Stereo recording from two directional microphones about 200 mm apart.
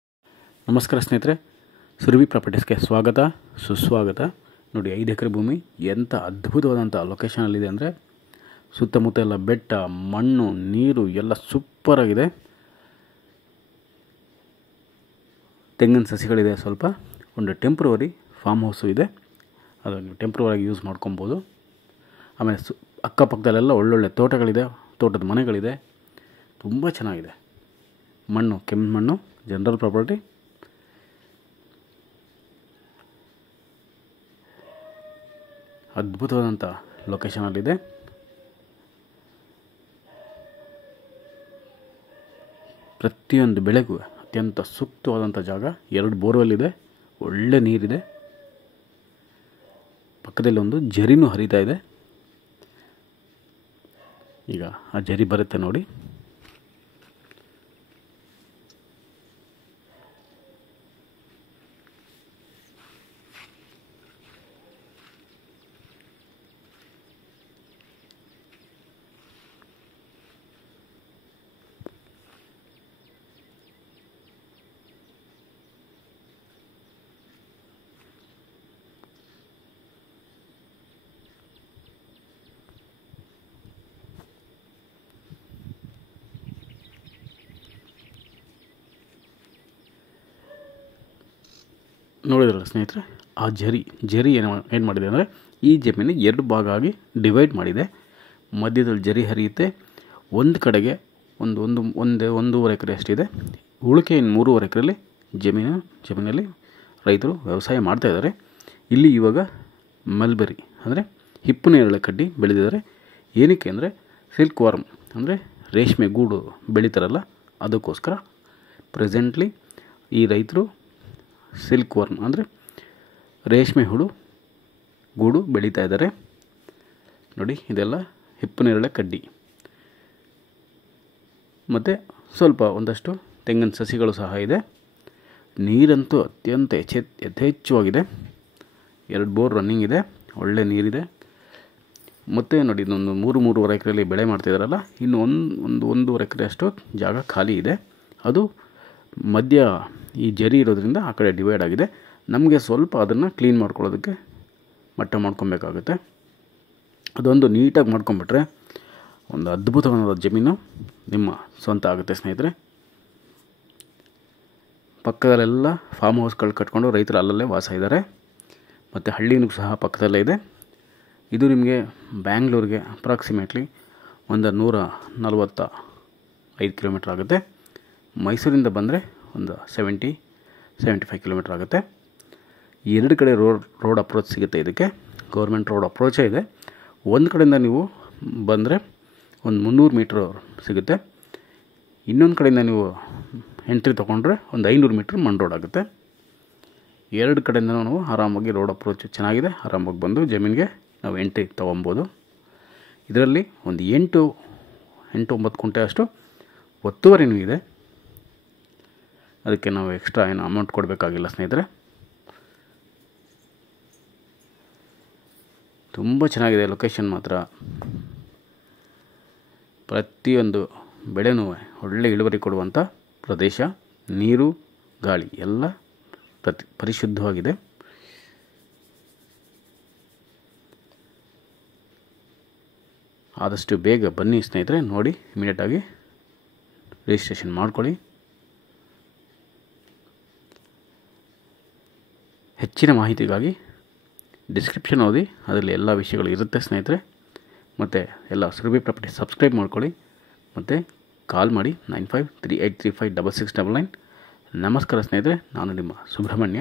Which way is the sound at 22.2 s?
15° left (ahead or behind).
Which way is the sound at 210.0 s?
15° left (ahead or behind).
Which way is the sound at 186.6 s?
10° left (ahead or behind).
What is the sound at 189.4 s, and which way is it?
Speech, 10° left (ahead or behind).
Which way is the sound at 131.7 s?
10° left (ahead or behind).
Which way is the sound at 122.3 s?
20° left (ahead or behind).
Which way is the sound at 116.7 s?
20° left (ahead or behind).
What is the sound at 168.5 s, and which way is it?
Speech, centre (ahead or behind).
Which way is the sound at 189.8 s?
20° left (ahead or behind).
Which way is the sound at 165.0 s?
10° left (ahead or behind).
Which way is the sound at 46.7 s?
25° left (ahead or behind).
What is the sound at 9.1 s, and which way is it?
Speech, 25° left (ahead or behind).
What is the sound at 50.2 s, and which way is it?
Speech, 20° left (ahead or behind).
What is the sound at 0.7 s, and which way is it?
Speech, 25° left (ahead or behind).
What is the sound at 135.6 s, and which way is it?
Speech, 15° left (ahead or behind).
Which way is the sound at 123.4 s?
25° left (ahead or behind).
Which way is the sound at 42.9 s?
25° left (ahead or behind).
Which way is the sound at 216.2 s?
10° left (ahead or behind).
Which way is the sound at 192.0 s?
15° left (ahead or behind).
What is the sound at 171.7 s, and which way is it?
Speech, 10° left (ahead or behind).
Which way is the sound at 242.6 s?
20° left (ahead or behind).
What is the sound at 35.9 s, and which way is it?
Speech, 15° left (ahead or behind).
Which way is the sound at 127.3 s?
5° left (ahead or behind).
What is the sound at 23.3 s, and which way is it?
Speech, 20° left (ahead or behind).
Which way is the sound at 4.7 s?
10° left (ahead or behind).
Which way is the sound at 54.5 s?
20° left (ahead or behind).